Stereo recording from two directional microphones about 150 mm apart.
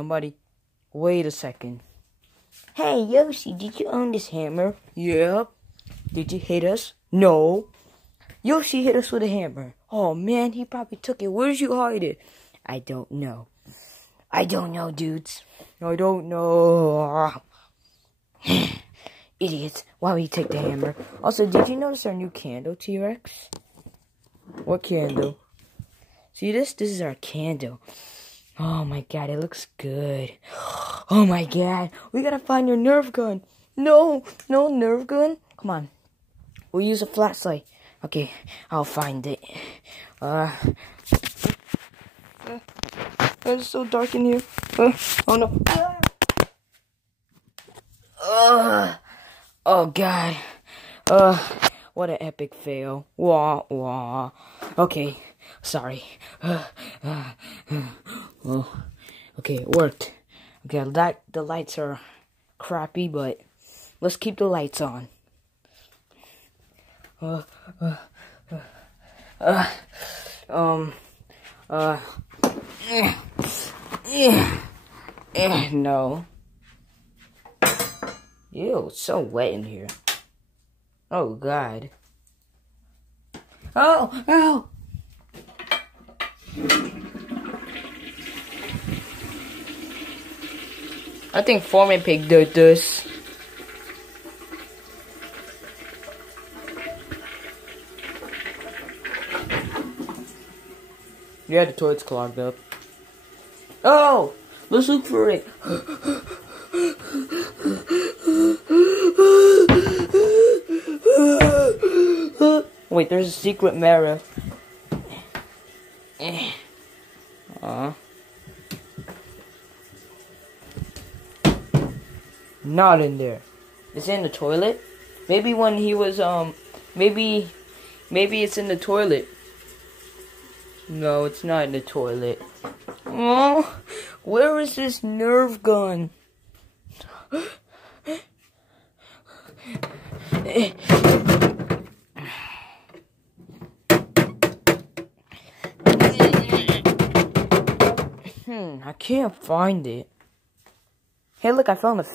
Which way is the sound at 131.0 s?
5° right (ahead or behind).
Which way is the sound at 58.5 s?
45° right (ahead or behind).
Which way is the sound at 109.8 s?
Centre (ahead or behind).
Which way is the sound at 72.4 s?
25° left (ahead or behind).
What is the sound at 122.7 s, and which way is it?
Speech, 20° right (ahead or behind).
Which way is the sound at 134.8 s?
25° left (ahead or behind).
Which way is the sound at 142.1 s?
Centre (ahead or behind).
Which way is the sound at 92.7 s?
10° right (ahead or behind).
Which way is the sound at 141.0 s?
30° left (ahead or behind).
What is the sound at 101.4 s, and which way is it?
Speech, 20° right (ahead or behind).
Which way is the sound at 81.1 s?
5° left (ahead or behind).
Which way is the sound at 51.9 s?
Centre (ahead or behind).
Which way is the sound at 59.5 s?
20° right (ahead or behind).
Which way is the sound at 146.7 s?
40° left (ahead or behind).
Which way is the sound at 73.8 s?
10° left (ahead or behind).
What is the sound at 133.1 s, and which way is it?
Speech, centre (ahead or behind).